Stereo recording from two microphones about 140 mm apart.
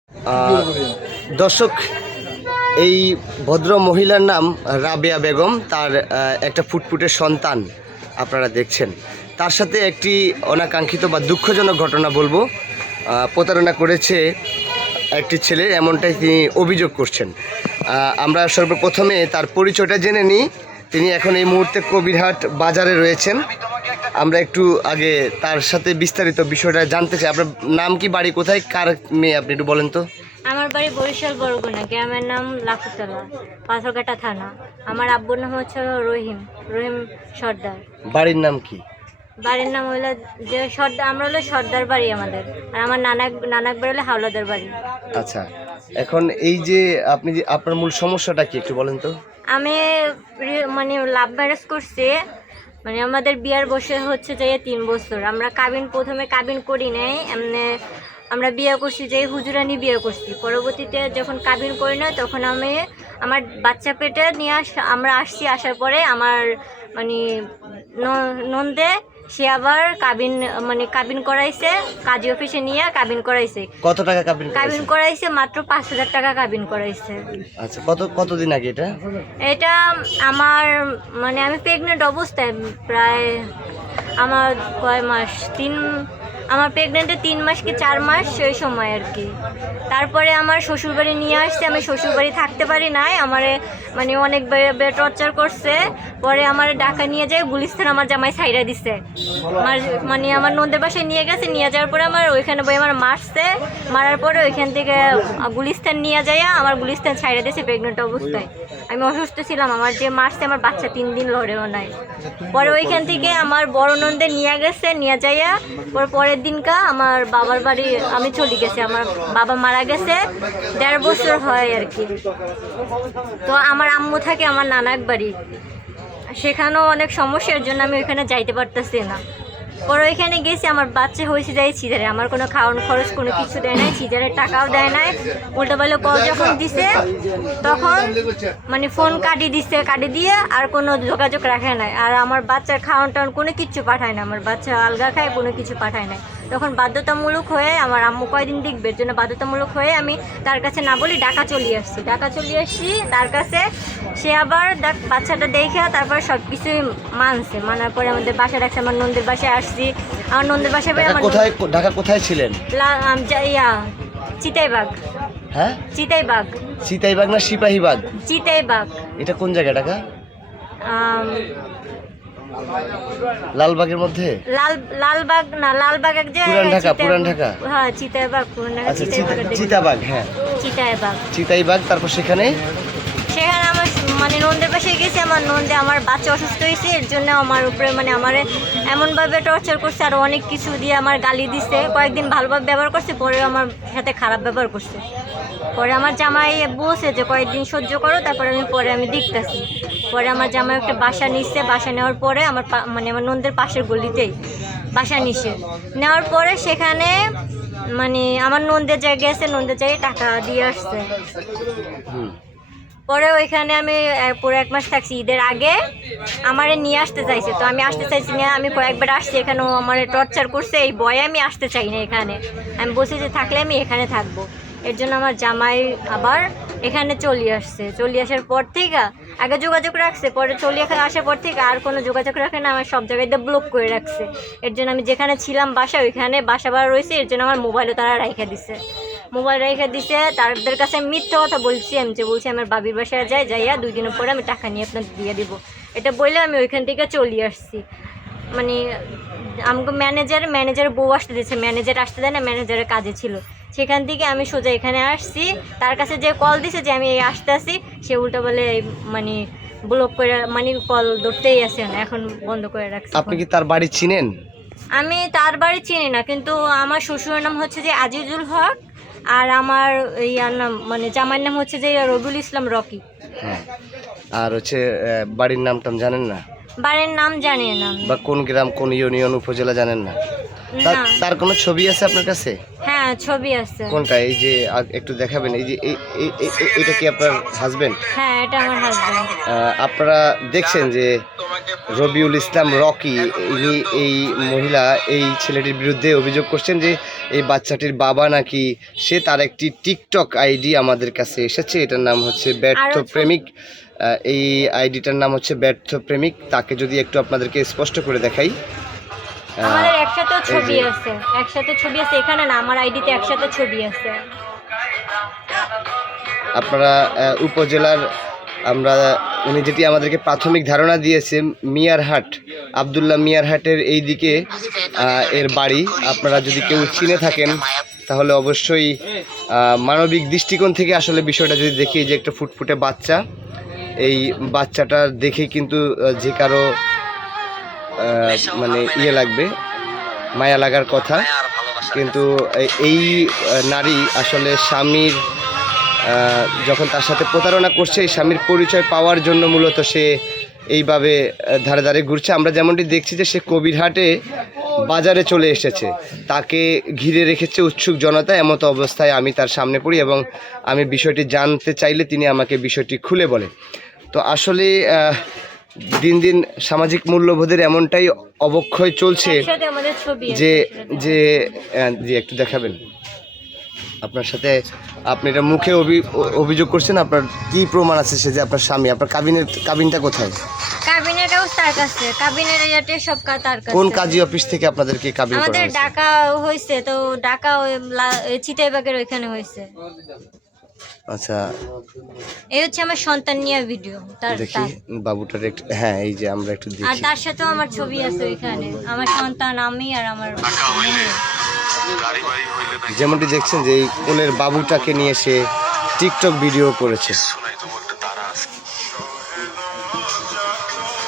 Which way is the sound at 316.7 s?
Centre (ahead or behind).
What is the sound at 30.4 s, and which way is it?
Speech, 15° left (ahead or behind).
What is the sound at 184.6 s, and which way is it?
A woman's voice, 5° left (ahead or behind).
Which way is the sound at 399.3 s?
5° left (ahead or behind).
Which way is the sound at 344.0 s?
15° left (ahead or behind).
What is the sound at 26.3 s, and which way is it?
Speech, 15° left (ahead or behind).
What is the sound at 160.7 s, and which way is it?
Speech, 15° left (ahead or behind).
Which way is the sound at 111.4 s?
5° left (ahead or behind).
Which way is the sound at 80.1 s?
5° left (ahead or behind).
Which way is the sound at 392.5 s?
5° left (ahead or behind).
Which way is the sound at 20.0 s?
5° left (ahead or behind).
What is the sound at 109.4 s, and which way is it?
A woman's voice, 15° left (ahead or behind).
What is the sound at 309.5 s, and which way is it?
Speech, centre (ahead or behind).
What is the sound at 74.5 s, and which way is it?
Speech, 15° left (ahead or behind).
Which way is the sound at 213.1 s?
10° left (ahead or behind).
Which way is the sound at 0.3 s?
10° right (ahead or behind).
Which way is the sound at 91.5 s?
20° left (ahead or behind).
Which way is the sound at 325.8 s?
20° right (ahead or behind).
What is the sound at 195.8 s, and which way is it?
A woman's voice, 5° left (ahead or behind).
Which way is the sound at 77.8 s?
Centre (ahead or behind).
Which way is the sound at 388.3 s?
10° left (ahead or behind).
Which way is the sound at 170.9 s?
15° left (ahead or behind).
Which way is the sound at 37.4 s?
10° left (ahead or behind).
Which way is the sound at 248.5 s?
10° left (ahead or behind).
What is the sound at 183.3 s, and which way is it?
Vehicle, centre (ahead or behind).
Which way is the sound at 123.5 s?
10° left (ahead or behind).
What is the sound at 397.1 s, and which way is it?
A woman's voice, 15° left (ahead or behind).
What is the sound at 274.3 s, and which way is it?
Speech, centre (ahead or behind).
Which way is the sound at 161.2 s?
Centre (ahead or behind).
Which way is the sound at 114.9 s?
15° left (ahead or behind).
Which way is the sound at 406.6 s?
5° left (ahead or behind).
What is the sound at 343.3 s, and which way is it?
Speech, 15° left (ahead or behind).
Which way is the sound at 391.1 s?
15° left (ahead or behind).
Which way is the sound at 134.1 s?
20° left (ahead or behind).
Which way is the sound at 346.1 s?
10° left (ahead or behind).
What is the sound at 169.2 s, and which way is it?
Speech, 5° left (ahead or behind).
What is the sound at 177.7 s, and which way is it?
Speech, 15° left (ahead or behind).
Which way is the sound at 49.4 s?
15° left (ahead or behind).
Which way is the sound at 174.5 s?
15° left (ahead or behind).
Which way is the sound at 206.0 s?
5° left (ahead or behind).